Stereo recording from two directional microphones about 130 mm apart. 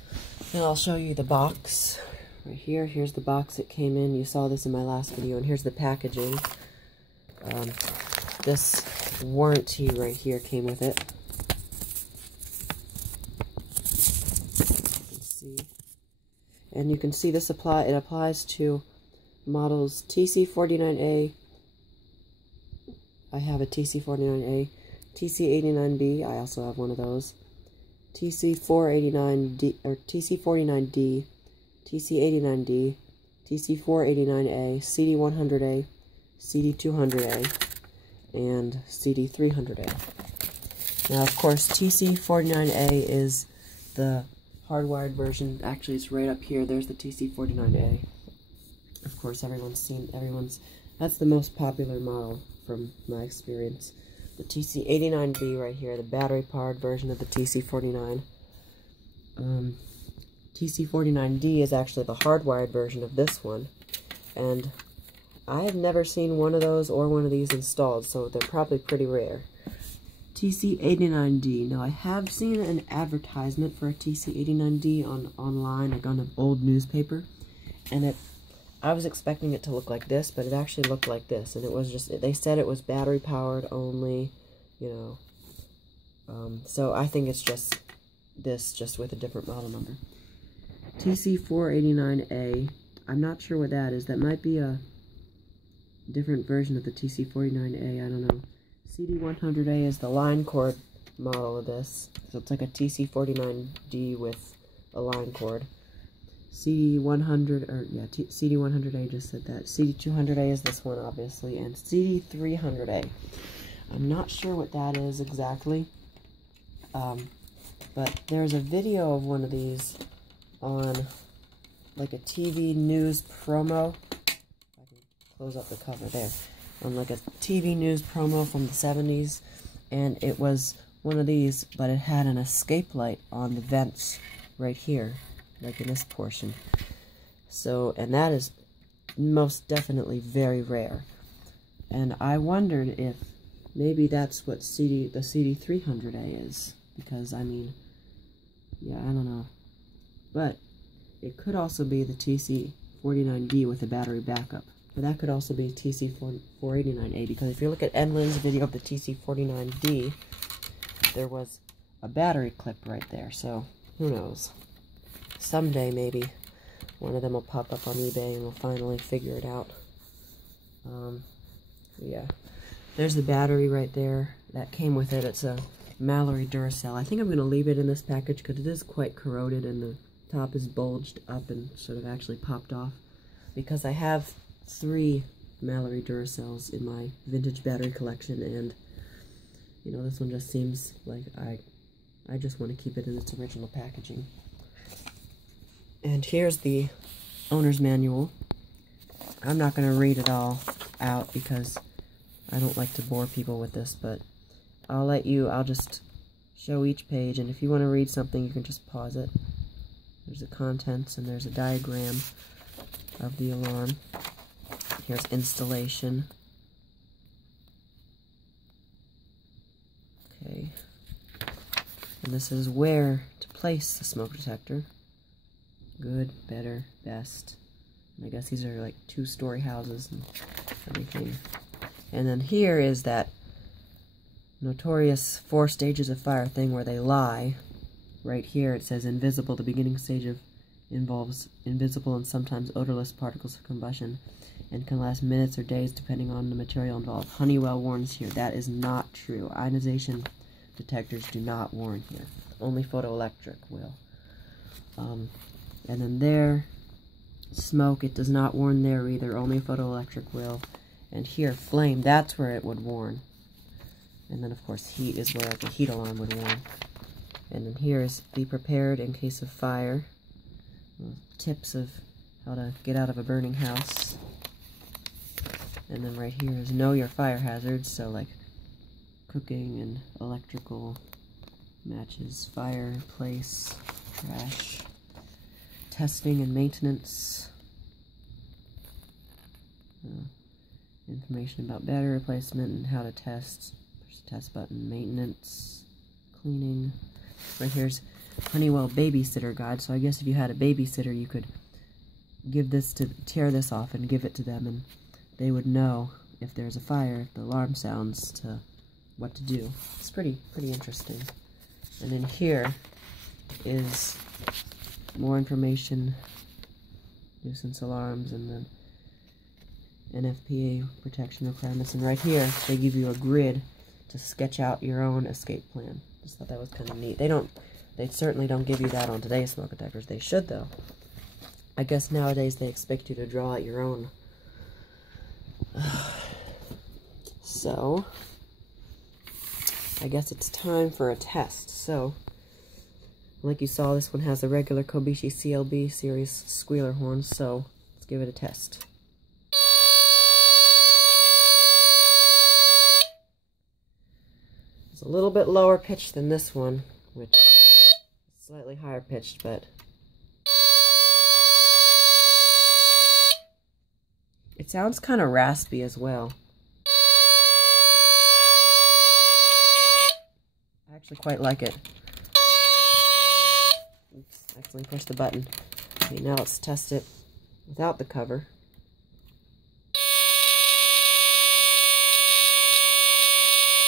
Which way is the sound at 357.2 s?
20° left (ahead or behind).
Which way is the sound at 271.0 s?
25° left (ahead or behind).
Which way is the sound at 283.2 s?
15° left (ahead or behind).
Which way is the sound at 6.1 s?
5° right (ahead or behind).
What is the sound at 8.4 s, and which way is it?
Speech, 25° left (ahead or behind).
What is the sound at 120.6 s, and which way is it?
Speech, 40° left (ahead or behind).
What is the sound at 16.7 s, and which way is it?
Speech, 25° left (ahead or behind).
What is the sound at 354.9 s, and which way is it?
Speech, 15° left (ahead or behind).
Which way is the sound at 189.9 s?
Centre (ahead or behind).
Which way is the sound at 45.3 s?
20° left (ahead or behind).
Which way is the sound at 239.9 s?
20° left (ahead or behind).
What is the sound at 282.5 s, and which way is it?
Speech, 30° left (ahead or behind).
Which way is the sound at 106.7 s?
20° left (ahead or behind).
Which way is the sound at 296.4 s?
20° left (ahead or behind).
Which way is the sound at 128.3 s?
40° left (ahead or behind).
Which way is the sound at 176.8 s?
5° left (ahead or behind).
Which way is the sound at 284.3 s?
25° left (ahead or behind).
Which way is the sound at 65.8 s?
25° left (ahead or behind).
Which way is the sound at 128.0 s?
25° left (ahead or behind).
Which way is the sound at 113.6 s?
55° left (ahead or behind).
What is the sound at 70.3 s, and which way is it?
Speech, 15° left (ahead or behind).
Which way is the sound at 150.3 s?
20° left (ahead or behind).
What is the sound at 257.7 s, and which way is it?
Speech, 25° left (ahead or behind).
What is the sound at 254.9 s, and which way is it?
Speech, 30° left (ahead or behind).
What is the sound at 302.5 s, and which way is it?
Speech, 15° left (ahead or behind).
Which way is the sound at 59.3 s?
35° left (ahead or behind).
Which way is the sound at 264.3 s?
25° left (ahead or behind).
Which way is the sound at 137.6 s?
25° left (ahead or behind).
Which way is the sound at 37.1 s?
10° left (ahead or behind).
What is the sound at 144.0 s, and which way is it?
Speech, 25° left (ahead or behind).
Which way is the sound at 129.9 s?
20° left (ahead or behind).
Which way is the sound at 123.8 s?
45° left (ahead or behind).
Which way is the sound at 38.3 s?
25° left (ahead or behind).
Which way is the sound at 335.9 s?
45° left (ahead or behind).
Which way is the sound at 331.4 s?
20° left (ahead or behind).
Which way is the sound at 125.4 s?
30° left (ahead or behind).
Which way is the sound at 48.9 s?
25° left (ahead or behind).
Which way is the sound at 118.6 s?
30° left (ahead or behind).